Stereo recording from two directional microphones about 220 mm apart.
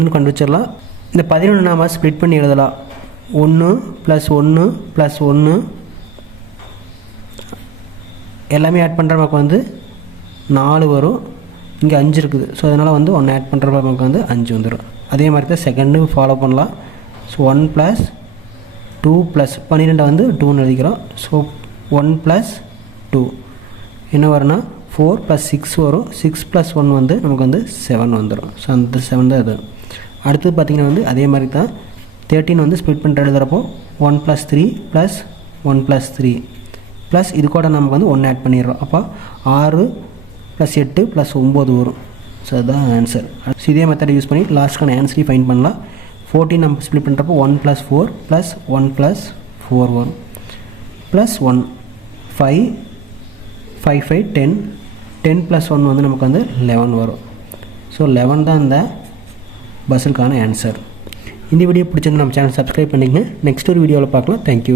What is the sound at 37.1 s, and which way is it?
Speech, 45° right (ahead or behind).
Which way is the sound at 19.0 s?
40° right (ahead or behind).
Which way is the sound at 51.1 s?
45° right (ahead or behind).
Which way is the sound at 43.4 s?
45° right (ahead or behind).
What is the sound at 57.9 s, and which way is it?
Speech, 40° right (ahead or behind).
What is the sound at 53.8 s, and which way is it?
Speech, 45° right (ahead or behind).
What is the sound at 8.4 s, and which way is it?
A man's voice, 45° right (ahead or behind).